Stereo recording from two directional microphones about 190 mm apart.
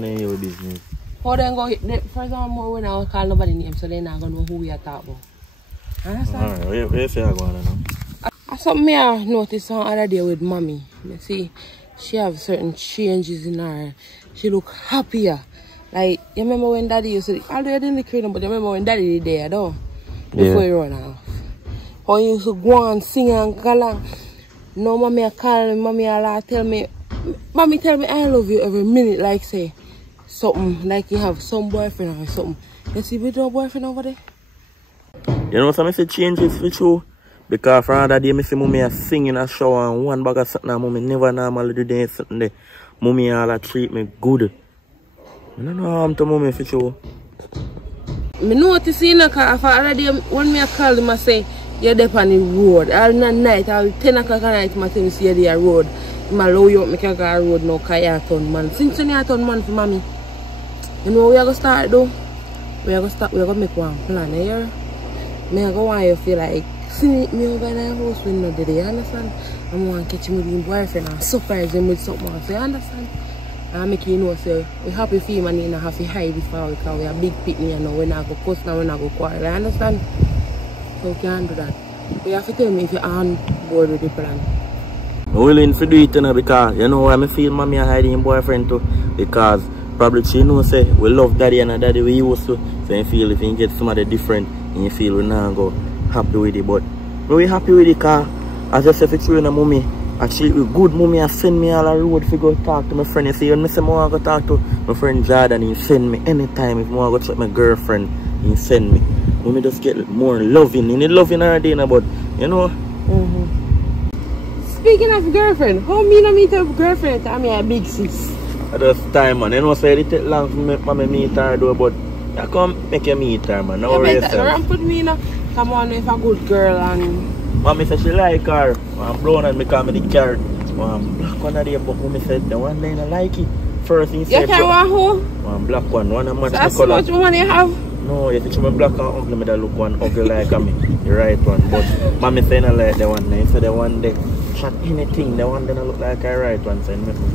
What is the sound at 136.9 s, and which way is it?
Speech, 15° right (ahead or behind).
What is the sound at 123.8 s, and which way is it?
Speech, 15° right (ahead or behind).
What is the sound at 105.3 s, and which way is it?
Speech, 20° left (ahead or behind).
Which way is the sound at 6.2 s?
5° right (ahead or behind).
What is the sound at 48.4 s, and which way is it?
Speech, 30° right (ahead or behind).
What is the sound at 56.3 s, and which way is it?
Speech, 30° right (ahead or behind).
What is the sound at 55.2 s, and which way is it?
Speech, 55° right (ahead or behind).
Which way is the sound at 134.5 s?
15° right (ahead or behind).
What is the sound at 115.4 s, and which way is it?
Speech, 20° right (ahead or behind).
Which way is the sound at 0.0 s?
Centre (ahead or behind).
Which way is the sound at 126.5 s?
20° right (ahead or behind).